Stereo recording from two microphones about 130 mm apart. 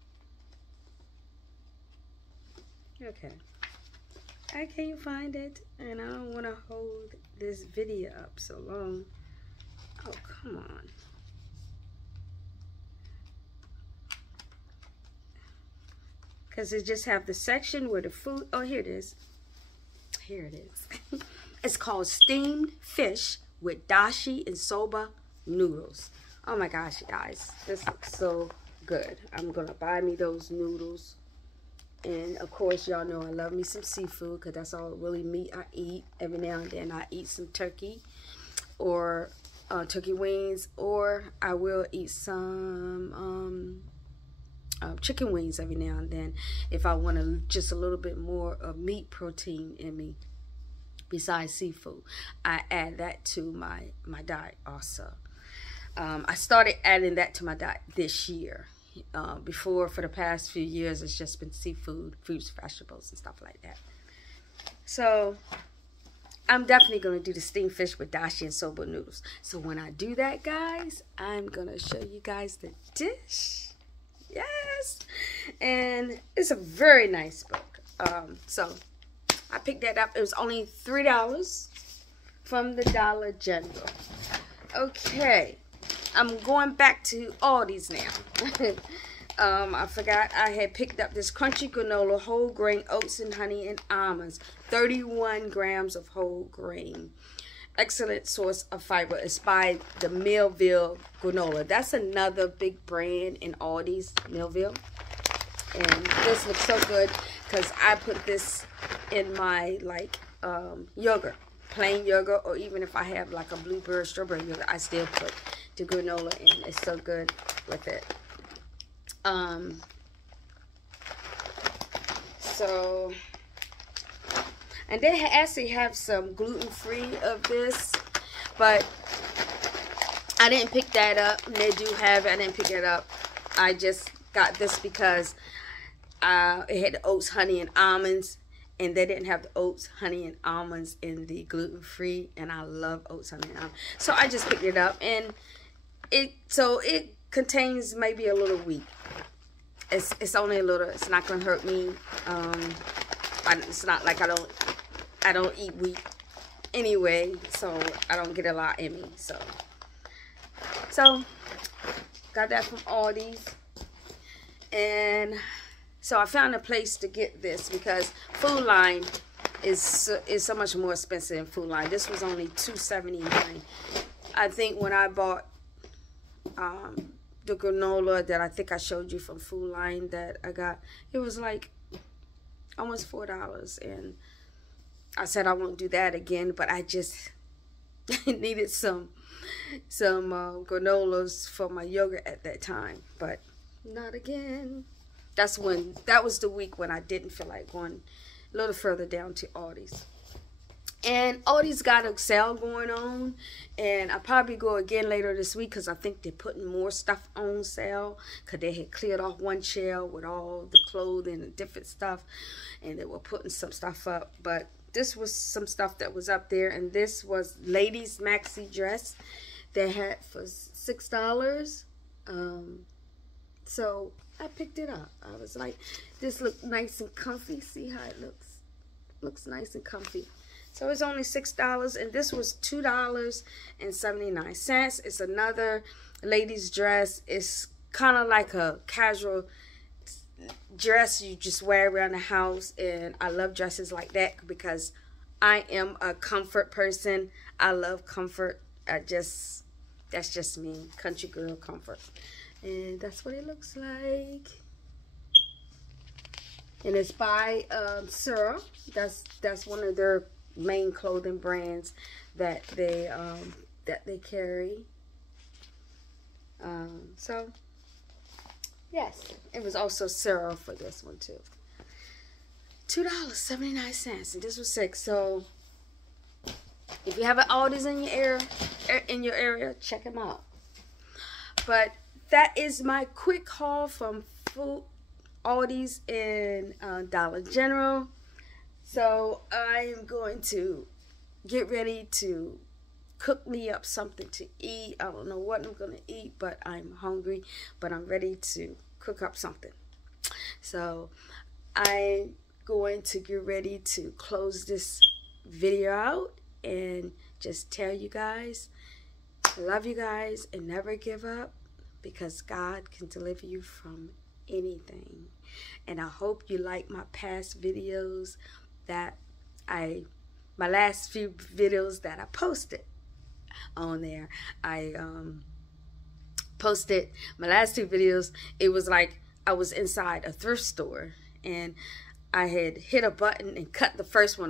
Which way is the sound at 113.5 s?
30° left (ahead or behind).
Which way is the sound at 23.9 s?
Centre (ahead or behind).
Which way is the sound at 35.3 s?
5° right (ahead or behind).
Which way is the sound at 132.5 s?
25° left (ahead or behind).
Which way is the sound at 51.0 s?
5° right (ahead or behind).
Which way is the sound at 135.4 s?
5° left (ahead or behind).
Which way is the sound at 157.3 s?
25° left (ahead or behind).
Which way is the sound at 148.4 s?
15° left (ahead or behind).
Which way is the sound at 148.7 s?
15° left (ahead or behind).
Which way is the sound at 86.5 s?
Centre (ahead or behind).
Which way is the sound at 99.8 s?
20° left (ahead or behind).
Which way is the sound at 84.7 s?
5° left (ahead or behind).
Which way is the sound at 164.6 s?
5° left (ahead or behind).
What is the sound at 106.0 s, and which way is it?
Speech, 10° left (ahead or behind).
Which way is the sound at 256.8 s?
10° left (ahead or behind).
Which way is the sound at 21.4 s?
10° right (ahead or behind).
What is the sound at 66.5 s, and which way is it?
Speech, centre (ahead or behind).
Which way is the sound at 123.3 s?
25° left (ahead or behind).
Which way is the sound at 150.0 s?
20° left (ahead or behind).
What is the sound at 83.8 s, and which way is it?
Speech, 35° left (ahead or behind).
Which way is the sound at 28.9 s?
30° left (ahead or behind).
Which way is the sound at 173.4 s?
30° left (ahead or behind).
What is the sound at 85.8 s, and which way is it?
Typewriter, 40° left (ahead or behind).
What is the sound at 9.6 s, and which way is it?
Dog, 30° left (ahead or behind).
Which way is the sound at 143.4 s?
20° left (ahead or behind).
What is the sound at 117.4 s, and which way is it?
Speech, 20° left (ahead or behind).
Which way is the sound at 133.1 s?
25° left (ahead or behind).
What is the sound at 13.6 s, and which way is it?
Tick-tock, 30° left (ahead or behind).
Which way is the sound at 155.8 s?
20° left (ahead or behind).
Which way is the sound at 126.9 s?
10° left (ahead or behind).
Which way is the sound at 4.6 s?
10° left (ahead or behind).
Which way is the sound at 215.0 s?
5° left (ahead or behind).